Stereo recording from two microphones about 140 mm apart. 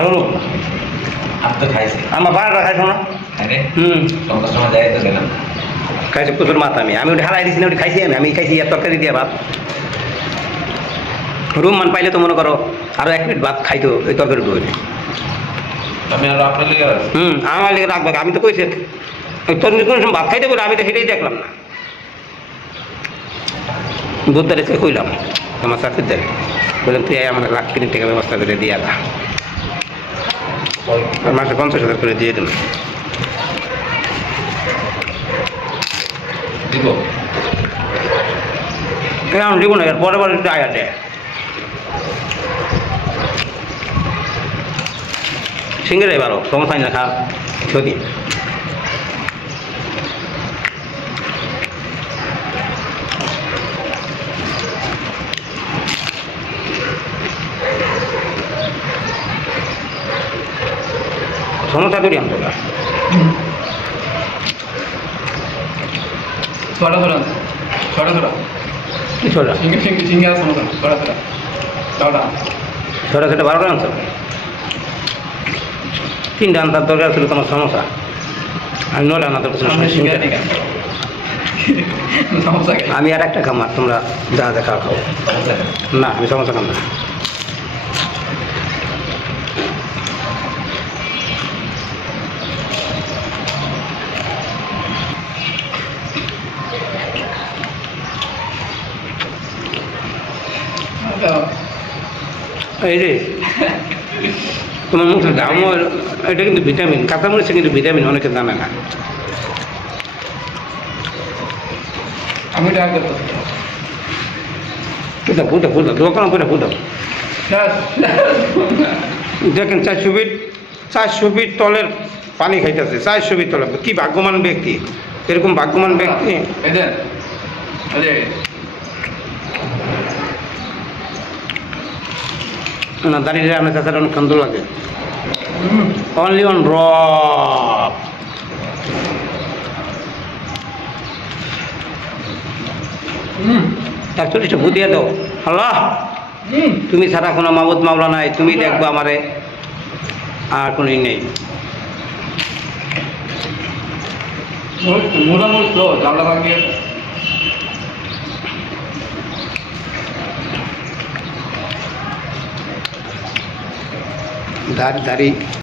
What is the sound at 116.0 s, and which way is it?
A man's voice, 5° left (ahead or behind).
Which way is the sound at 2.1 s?
25° right (ahead or behind).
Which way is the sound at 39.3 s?
5° right (ahead or behind).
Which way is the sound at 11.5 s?
5° right (ahead or behind).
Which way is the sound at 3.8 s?
25° right (ahead or behind).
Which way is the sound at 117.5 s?
40° right (ahead or behind).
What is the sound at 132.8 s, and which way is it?
A man's voice, centre (ahead or behind).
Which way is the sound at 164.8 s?
5° left (ahead or behind).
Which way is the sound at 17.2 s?
5° right (ahead or behind).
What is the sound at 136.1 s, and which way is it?
A man's voice, 5° right (ahead or behind).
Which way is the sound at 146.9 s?
5° right (ahead or behind).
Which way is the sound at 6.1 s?
Centre (ahead or behind).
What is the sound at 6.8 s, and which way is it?
A man's voice, 10° right (ahead or behind).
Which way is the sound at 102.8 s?
5° left (ahead or behind).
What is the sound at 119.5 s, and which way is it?
A man's voice, 10° left (ahead or behind).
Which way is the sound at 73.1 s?
10° right (ahead or behind).